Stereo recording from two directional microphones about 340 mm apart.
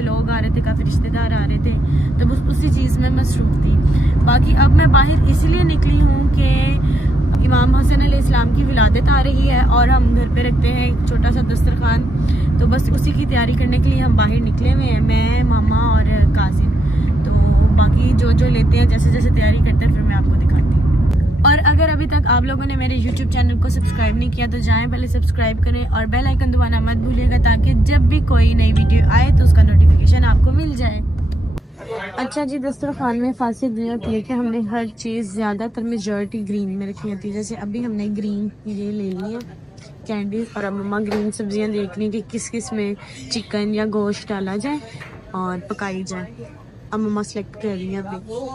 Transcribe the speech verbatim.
लोग आ रहे थे, काफी रिश्तेदार आ रहे थे, तो बस उसी चीज में मसरूफ थी। बाकी अब मैं बाहर इसलिए निकली हूँ कि इमाम हसन अलैहिस्सलाम की विलादत आ रही है और हम घर पे रखते हैं एक छोटा सा दस्तरखान, तो बस उसी की तैयारी करने के लिए हम बाहर निकले हुए हैं, मैं, मामा और कासिम। तो बाकी जो जो लेते हैं, जैसे जैसे तैयारी करते हैं, फिर मैं आपको दिखाती हूँ। और अगर अभी तक आप लोगों ने मेरे यूट्यूब चैनल को सब्सक्राइब नहीं किया तो जाएं, पहले सब्सक्राइब करें और बेल आइकन दबाना मत भूलिएगा, ताकि जब भी कोई नई वीडियो आए तो उसका नोटिफिकेशन आपको मिल जाए। अच्छा जी, दस्तरखान में खासियत ये होती है कि हमने हर चीज़ ज़्यादातर मेजॉरिटी ग्रीन में रखी होती है। जैसे अभी हमने ग्रीन ये ले ली है कैंडीज, और अब मम्मा ग्रीन सब्जियां देख रही हैं कि किस किस में चिकन या गोश्त डाला जाए और पकाई जाए। अब मम्मा सेलेक्ट कर रही है अभी।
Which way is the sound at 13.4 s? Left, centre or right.
Left.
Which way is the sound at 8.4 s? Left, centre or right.
Left.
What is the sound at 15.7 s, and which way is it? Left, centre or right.
Speech, left.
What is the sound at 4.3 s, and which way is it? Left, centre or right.
Speech, left.